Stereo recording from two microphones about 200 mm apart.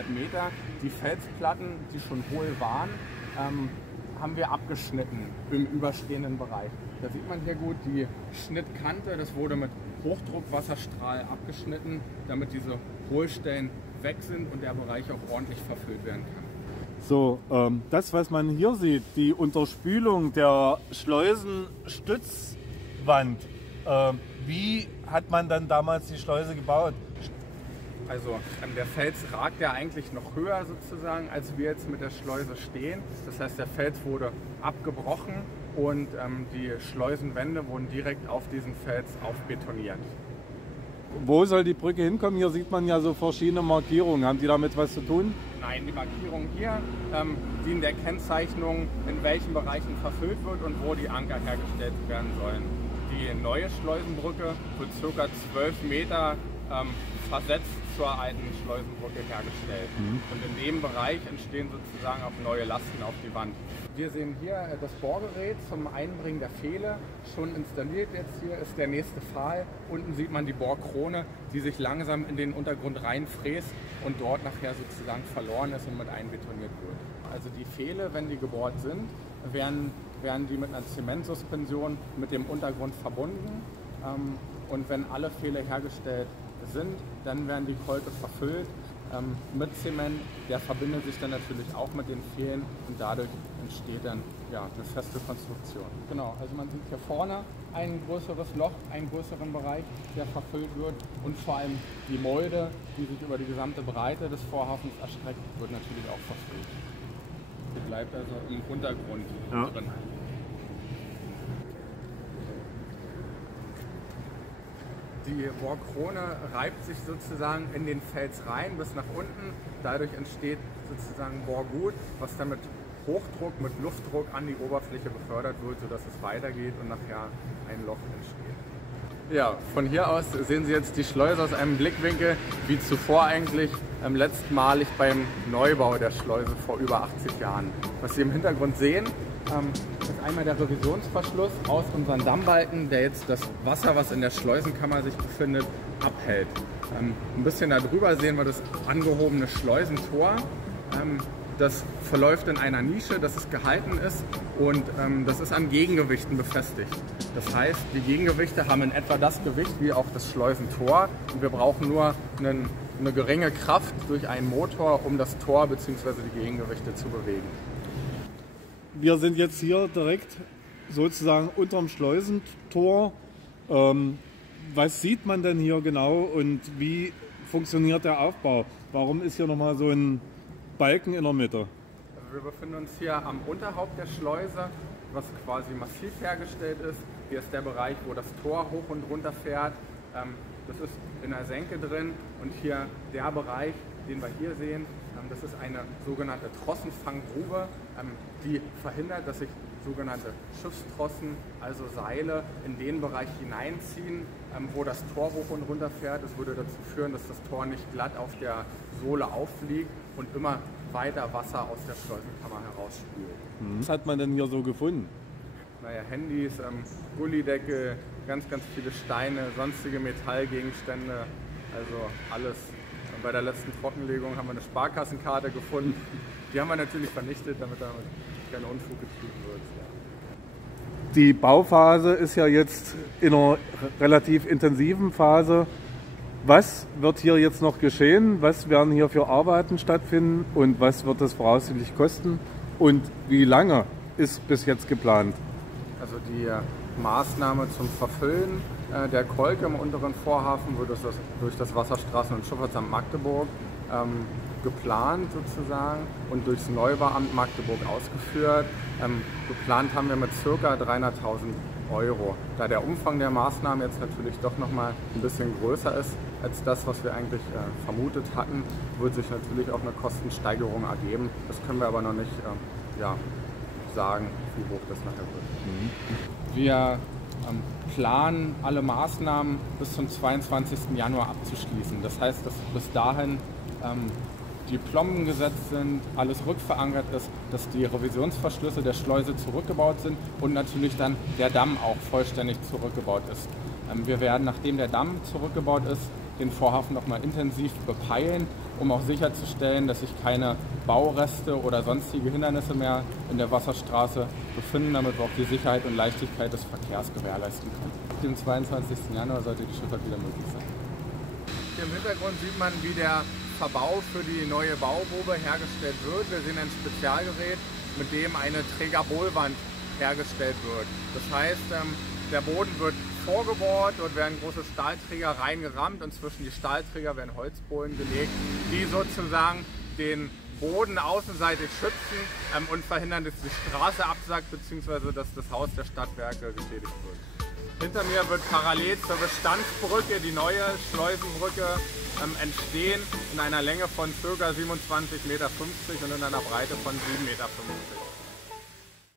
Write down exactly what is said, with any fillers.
Meter. Die Felsplatten, die schon hohl waren, ähm, haben wir abgeschnitten im überstehenden Bereich. Da sieht man hier gut die Schnittkante, das wurde mit Hochdruckwasserstrahl abgeschnitten, damit diese Hohlstellen weg sind und der Bereich auch ordentlich verfüllt werden kann. So, ähm, das was man hier sieht, die Unterspülung der Schleusenstützwand, äh, wie hat man dann damals die Schleuse gebaut? Also der Fels ragt ja eigentlich noch höher sozusagen, als wir jetzt mit der Schleuse stehen. Das heißt, der Fels wurde abgebrochen und ähm, die Schleusenwände wurden direkt auf diesen Fels aufbetoniert. Wo soll die Brücke hinkommen? Hier sieht man ja so verschiedene Markierungen. Haben die damit was zu tun? Nein, die Markierungen hier ähm, dienen der Kennzeichnung, in welchen Bereichen verfüllt wird und wo die Anker hergestellt werden sollen. Die neue Schleusenbrücke wird ca. zwölf Meter ähm, versetzt zur alten Schleusenbrücke hergestellt. Mhm. Und in dem Bereich entstehen sozusagen auch neue Lasten auf die Wand. Wir sehen hier das Bohrgerät zum Einbringen der Pfähle, schon installiert. Jetzt hier ist der nächste Pfahl. Unten sieht man die Bohrkrone, die sich langsam in den Untergrund reinfräst und dort nachher sozusagen verloren ist und mit einbetoniert wird. Also die Pfähle, wenn die gebohrt sind, werden, werden die mit einer Zementsuspension mit dem Untergrund verbunden. Und wenn alle Pfähle hergestellt sind, dann werden die Kolke verfüllt ähm, mit Zement. Der verbindet sich dann natürlich auch mit den Pfählen und dadurch entsteht dann ja, eine feste Konstruktion. Genau, also man sieht hier vorne ein größeres Loch, einen größeren Bereich, der verfüllt wird und vor allem die Mulde, die sich über die gesamte Breite des Vorhafens erstreckt, wird natürlich auch verfüllt. Die bleibt also im Untergrund ja. drin. Die Bohrkrone reibt sich sozusagen in den Fels rein bis nach unten. Dadurch entsteht sozusagen Bohrgut, was dann mit Hochdruck, mit Luftdruck an die Oberfläche befördert wird, sodass es weitergeht und nachher ein Loch entsteht. Ja, von hier aus sehen Sie jetzt die Schleuse aus einem Blickwinkel, wie zuvor eigentlich ähm, letztmalig beim Neubau der Schleuse vor über achtzig Jahren. Was Sie im Hintergrund sehen, ähm, ist einmal der Revisionsverschluss aus unseren Dammbalken, der jetzt das Wasser, was in der Schleusenkammer sich befindet, abhält. Ähm, ein bisschen darüber sehen wir das angehobene Schleusentor. Ähm, das verläuft in einer Nische, dass es gehalten ist und ähm, das ist an Gegengewichten befestigt. Das heißt, die Gegengewichte haben in etwa das Gewicht wie auch das Schleusentor und wir brauchen nur einen, eine geringe Kraft durch einen Motor, um das Tor bzw. die Gegengewichte zu bewegen. Wir sind jetzt hier direkt sozusagen unterm Schleusentor. Ähm, was sieht man denn hier genau und wie funktioniert der Aufbau? Warum ist hier nochmal so ein Balken in der Mitte? Wir befinden uns hier am Unterhaupt der Schleuse, was quasi massiv hergestellt ist. Hier ist der Bereich, wo das Tor hoch und runter fährt. Das ist in der Senke drin und hier der Bereich, den wir hier sehen, das ist eine sogenannte Trossenfanggrube, die verhindert, dass sich sogenannte Schiffstrossen, also Seile, in den Bereich hineinziehen, wo das Tor hoch und runter fährt. Das würde dazu führen, dass das Tor nicht glatt auf der Sohle auffliegt und immer weiter Wasser aus der Schleusenkammer herausspült. Was hat man denn hier so gefunden? Naja, Handys, ähm, Gullideckel, ganz, ganz viele Steine, sonstige Metallgegenstände, also alles. Bei der letzten Trockenlegung haben wir eine Sparkassenkarte gefunden. Die haben wir natürlich vernichtet, damit damit kein Unfug getrieben wird. Ja. Die Bauphase ist ja jetzt in einer relativ intensiven Phase. Was wird hier jetzt noch geschehen? Was werden hier für Arbeiten stattfinden und was wird das voraussichtlich kosten? Und wie lange ist bis jetzt geplant? Also die Maßnahme zum Verfüllen der Kolke im unteren Vorhafen wird durch das Wasserstraßen- und Schifffahrtsamt Magdeburg ähm, geplant sozusagen und durchs Neubauamt Magdeburg ausgeführt. Ähm, geplant haben wir mit ca. dreihunderttausend Euro. Da der Umfang der Maßnahmen jetzt natürlich doch noch mal ein bisschen größer ist als das, was wir eigentlich äh, vermutet hatten, wird sich natürlich auch eine Kostensteigerung ergeben. Das können wir aber noch nicht äh, ja, sagen, wie hoch das nachher wird. Mhm. Wir ähm, planen, alle Maßnahmen bis zum zweiundzwanzigsten Januar abzuschließen. Das heißt, dass bis dahin ähm, die Plomben gesetzt sind, alles rückverankert ist, dass die Revisionsverschlüsse der Schleuse zurückgebaut sind und natürlich dann der Damm auch vollständig zurückgebaut ist. Ähm, wir werden, nachdem der Damm zurückgebaut ist, den Vorhafen nochmal intensiv bepeilen, um auch sicherzustellen, dass sich keine Baureste oder sonstige Hindernisse mehr in der Wasserstraße befinden, damit wir auch die Sicherheit und Leichtigkeit des Verkehrs gewährleisten können. Dem zweiundzwanzigsten Januar sollte die Schifffahrt wieder möglich sein. Hier im Hintergrund sieht man, wie der Verbau für die neue Baugrube hergestellt wird. Wir sehen ein Spezialgerät, mit dem eine Trägerbohlwand hergestellt wird. Das heißt, der Boden wird vorgebohrt, dort werden große Stahlträger reingerammt und zwischen die Stahlträger werden Holzbohlen gelegt, die sozusagen den Boden außenseitig schützen ähm, und verhindern, dass die Straße absackt bzw. dass das Haus der Stadtwerke geschädigt wird. Hinter mir wird parallel zur Bestandsbrücke die neue Schleusenbrücke ähm, entstehen in einer Länge von ca. siebenundzwanzig Meter fünfzig und in einer Breite von sieben Meter fünfzig.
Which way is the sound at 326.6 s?
Centre (ahead or behind).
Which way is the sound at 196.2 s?
10° right (ahead or behind).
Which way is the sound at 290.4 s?
30° left (ahead or behind).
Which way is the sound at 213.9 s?
35° left (ahead or behind).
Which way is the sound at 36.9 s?
Centre (ahead or behind).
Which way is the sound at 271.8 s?
10° left (ahead or behind).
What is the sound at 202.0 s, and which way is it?
Speech, 10° right (ahead or behind).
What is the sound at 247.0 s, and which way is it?
A man's voice, 10° left (ahead or behind).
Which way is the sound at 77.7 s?
15° left (ahead or behind).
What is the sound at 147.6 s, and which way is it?
Speech, 60° right (ahead or behind).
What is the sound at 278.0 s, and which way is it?
Speech, 30° left (ahead or behind).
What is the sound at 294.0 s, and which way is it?
Speech, 30° left (ahead or behind).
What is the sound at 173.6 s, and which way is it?
Speech, 40° left (ahead or behind).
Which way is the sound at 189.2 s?
10° right (ahead or behind).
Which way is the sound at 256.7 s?
10° left (ahead or behind).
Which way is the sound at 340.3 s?
10° left (ahead or behind).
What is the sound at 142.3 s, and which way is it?
Speech, 45° right (ahead or behind).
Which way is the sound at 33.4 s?
5° right (ahead or behind).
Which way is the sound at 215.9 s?
5° right (ahead or behind).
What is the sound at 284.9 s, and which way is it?
Speech, 30° left (ahead or behind).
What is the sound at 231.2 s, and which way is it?
Speech, 15° left (ahead or behind).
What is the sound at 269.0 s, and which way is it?
Speech, 10° left (ahead or behind).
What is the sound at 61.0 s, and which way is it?
Speech, 5° left (ahead or behind).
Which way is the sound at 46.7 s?
10° left (ahead or behind).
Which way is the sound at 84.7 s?
20° left (ahead or behind).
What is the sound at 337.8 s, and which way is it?
Speech, 5° left (ahead or behind).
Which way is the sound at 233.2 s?
10° left (ahead or behind).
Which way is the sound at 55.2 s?
5° left (ahead or behind).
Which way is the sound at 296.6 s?
30° left (ahead or behind).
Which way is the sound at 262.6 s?
10° left (ahead or behind).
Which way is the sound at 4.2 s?
15° left (ahead or behind).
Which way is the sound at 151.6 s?
65° right (ahead or behind).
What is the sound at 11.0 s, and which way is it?
Speech, 60° left (ahead or behind).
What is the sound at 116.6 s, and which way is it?
Speech, 15° right (ahead or behind).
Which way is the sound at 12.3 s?
60° left (ahead or behind).